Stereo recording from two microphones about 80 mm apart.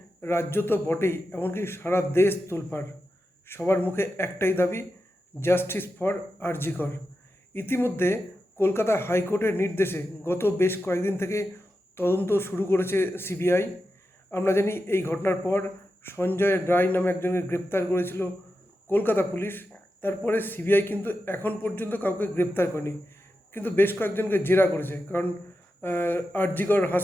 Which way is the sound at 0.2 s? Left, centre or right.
Left.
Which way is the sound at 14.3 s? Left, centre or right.
Left.